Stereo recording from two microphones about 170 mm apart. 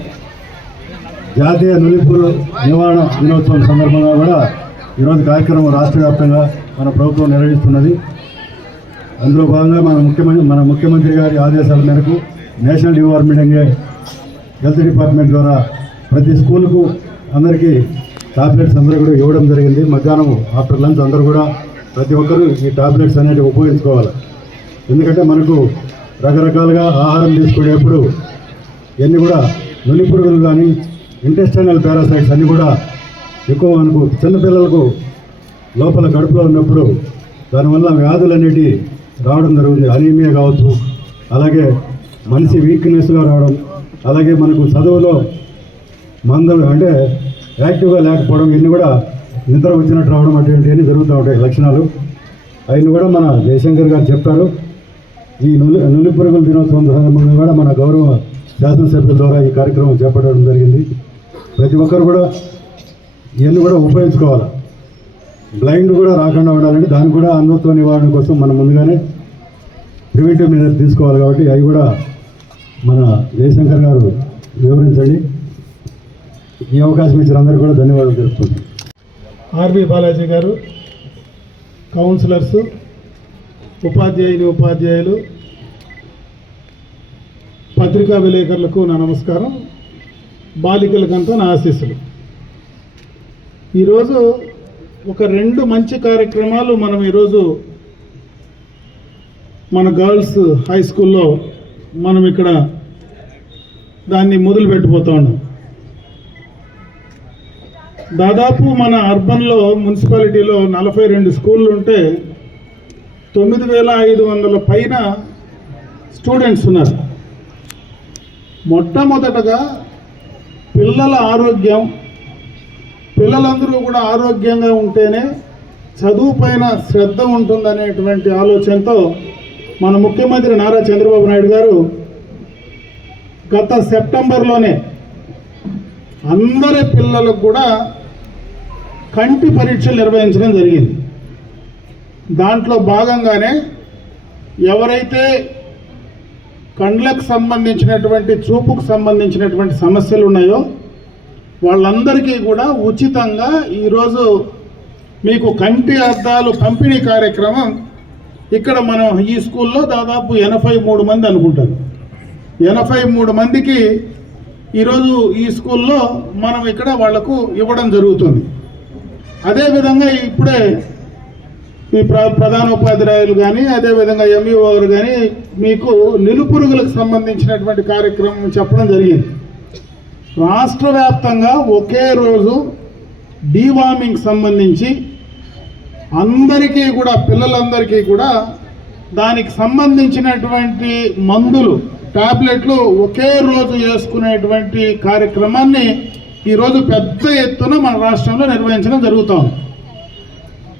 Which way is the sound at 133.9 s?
45° left (ahead or behind).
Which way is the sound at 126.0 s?
55° left (ahead or behind).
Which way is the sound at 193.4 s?
45° left (ahead or behind).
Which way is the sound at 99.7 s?
55° left (ahead or behind).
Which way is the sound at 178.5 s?
45° left (ahead or behind).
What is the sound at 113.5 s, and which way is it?
A man's voice, 45° left (ahead or behind).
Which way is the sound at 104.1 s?
50° left (ahead or behind).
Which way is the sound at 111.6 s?
45° left (ahead or behind).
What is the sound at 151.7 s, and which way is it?
A man's voice, 45° left (ahead or behind).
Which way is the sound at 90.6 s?
45° left (ahead or behind).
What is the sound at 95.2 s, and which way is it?
A man's voice, 40° left (ahead or behind).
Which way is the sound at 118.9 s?
50° left (ahead or behind).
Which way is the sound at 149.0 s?
45° left (ahead or behind).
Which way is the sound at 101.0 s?
45° left (ahead or behind).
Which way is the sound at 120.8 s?
50° left (ahead or behind).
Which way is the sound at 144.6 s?
45° left (ahead or behind).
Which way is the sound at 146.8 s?
45° left (ahead or behind).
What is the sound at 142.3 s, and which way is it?
A man's voice, 45° left (ahead or behind).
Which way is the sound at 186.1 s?
40° left (ahead or behind).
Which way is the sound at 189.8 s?
45° left (ahead or behind).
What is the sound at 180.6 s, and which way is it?
A man's voice, 45° left (ahead or behind).